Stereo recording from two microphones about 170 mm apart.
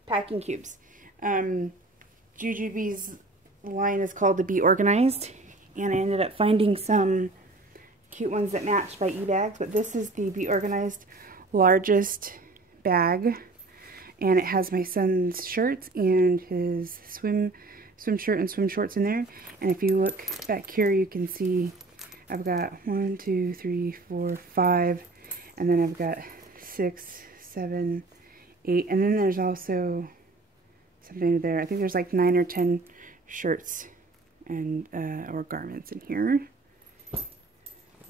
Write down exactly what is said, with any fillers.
packing cubes. Um, Jujubee's line is called the Be Organized, and I ended up finding some cute ones that match by eBags, but this is the Be Organized largest bag, and it has my son's shirts and his swim swim shirt and swim shorts in there. And if you look back here, you can see I've got one, two, three, four, five, and then I've got six, seven, eight, and then there's also something there. I think there's like nine or ten shirts and uh, or garments in here.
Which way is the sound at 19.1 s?
60° right (ahead or behind).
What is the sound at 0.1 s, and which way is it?
A woman's voice, 35° right (ahead or behind).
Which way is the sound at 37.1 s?
35° right (ahead or behind).